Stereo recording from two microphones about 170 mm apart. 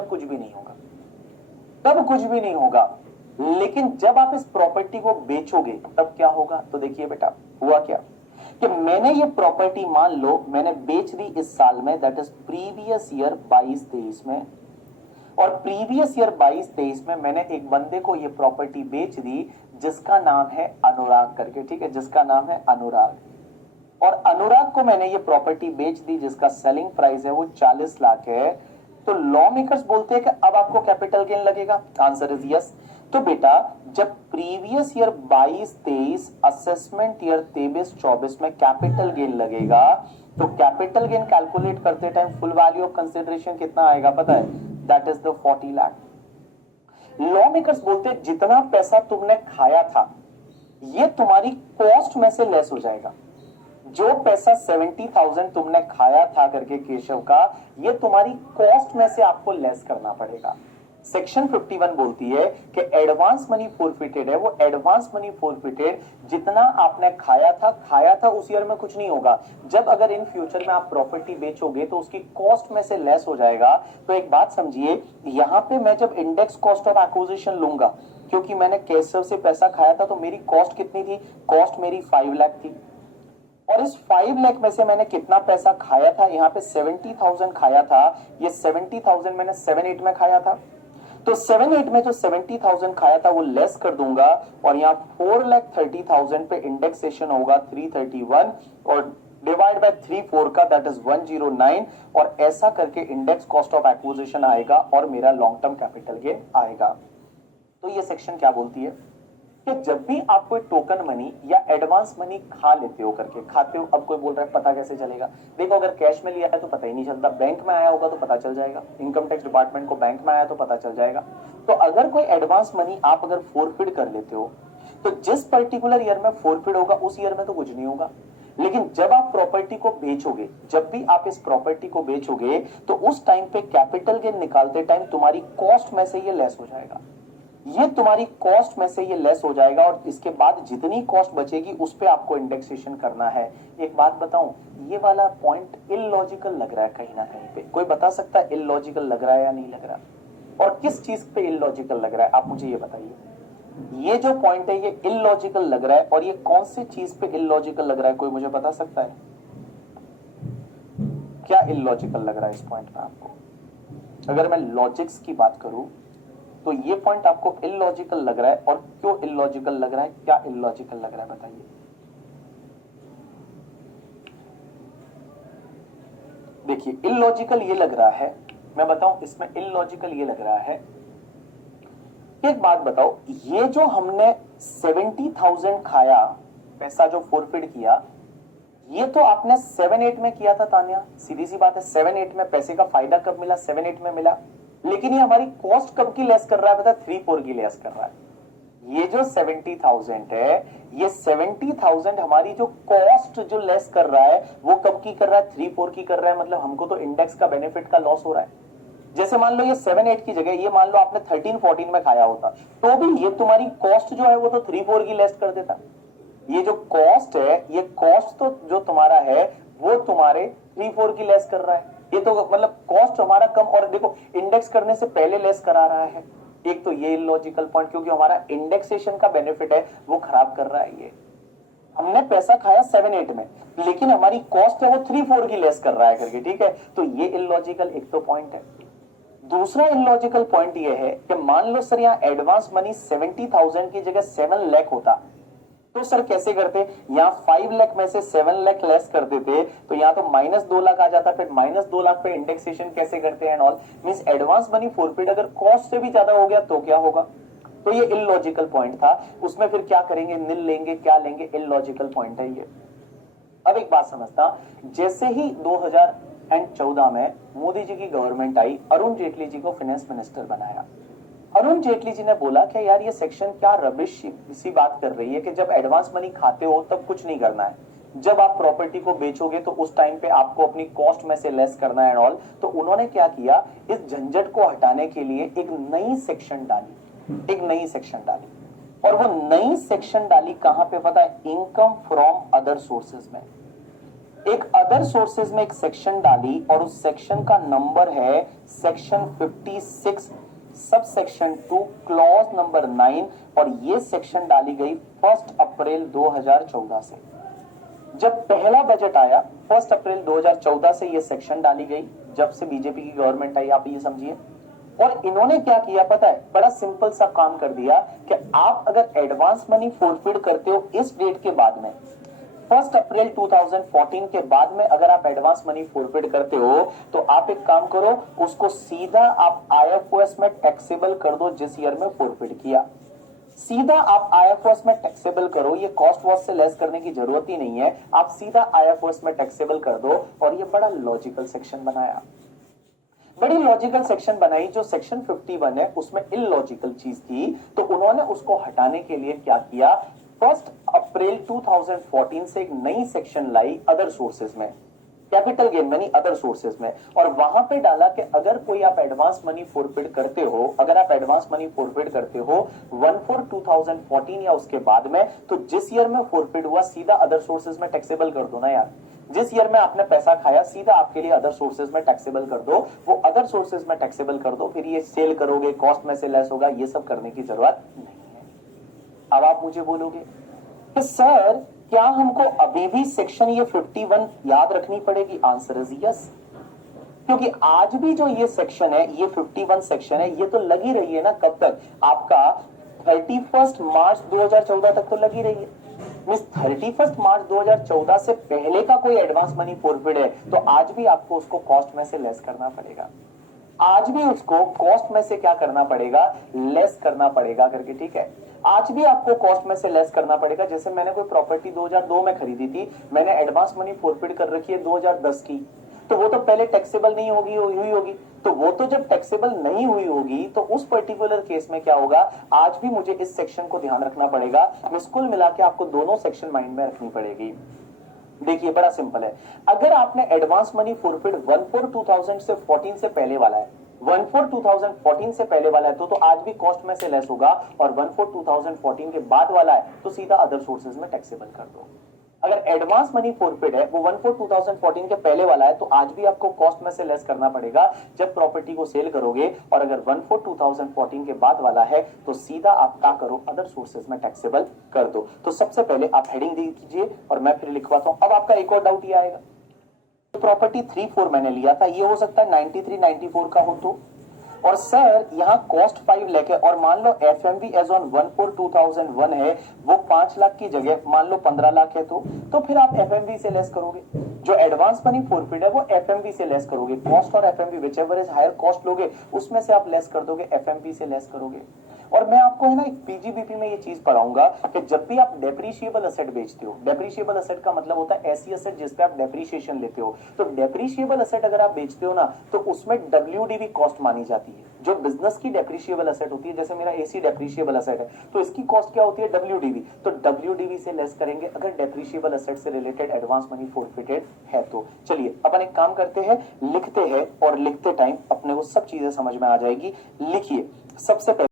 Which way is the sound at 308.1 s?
40° right (ahead or behind).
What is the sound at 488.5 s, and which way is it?
A woman's voice, 35° right (ahead or behind).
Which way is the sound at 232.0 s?
40° right (ahead or behind).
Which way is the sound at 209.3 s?
40° right (ahead or behind).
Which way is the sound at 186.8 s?
40° right (ahead or behind).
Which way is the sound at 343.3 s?
40° right (ahead or behind).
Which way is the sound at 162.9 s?
35° right (ahead or behind).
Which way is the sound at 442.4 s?
40° right (ahead or behind).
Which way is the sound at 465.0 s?
40° right (ahead or behind).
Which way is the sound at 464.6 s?
40° right (ahead or behind).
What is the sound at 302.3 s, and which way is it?
Speech, 40° right (ahead or behind).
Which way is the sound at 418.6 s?
40° right (ahead or behind).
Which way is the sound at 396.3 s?
40° right (ahead or behind).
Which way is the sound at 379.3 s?
40° right (ahead or behind).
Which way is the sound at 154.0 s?
40° right (ahead or behind).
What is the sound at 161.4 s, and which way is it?
A woman's voice, 40° right (ahead or behind).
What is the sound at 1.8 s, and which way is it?
Speech, 40° right (ahead or behind).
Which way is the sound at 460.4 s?
40° right (ahead or behind).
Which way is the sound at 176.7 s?
40° right (ahead or behind).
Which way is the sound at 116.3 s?
40° right (ahead or behind).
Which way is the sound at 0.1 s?
40° right (ahead or behind).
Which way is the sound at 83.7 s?
40° right (ahead or behind).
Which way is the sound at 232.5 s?
40° right (ahead or behind).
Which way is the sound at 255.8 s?
40° right (ahead or behind).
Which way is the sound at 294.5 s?
40° right (ahead or behind).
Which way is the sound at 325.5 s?
40° right (ahead or behind).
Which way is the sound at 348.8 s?
40° right (ahead or behind).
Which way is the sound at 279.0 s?
40° right (ahead or behind).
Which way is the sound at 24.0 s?
40° right (ahead or behind).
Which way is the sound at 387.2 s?
40° right (ahead or behind).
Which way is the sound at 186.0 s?
40° right (ahead or behind).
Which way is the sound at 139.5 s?
40° right (ahead or behind).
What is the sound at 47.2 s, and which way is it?
A woman's voice, 40° right (ahead or behind).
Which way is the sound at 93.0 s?
40° right (ahead or behind).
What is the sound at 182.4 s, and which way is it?
Speech, 40° right (ahead or behind).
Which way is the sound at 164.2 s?
40° right (ahead or behind).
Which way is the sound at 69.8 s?
35° right (ahead or behind).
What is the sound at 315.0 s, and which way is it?
Speech, 35° right (ahead or behind).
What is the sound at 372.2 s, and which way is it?
Speech, 35° right (ahead or behind).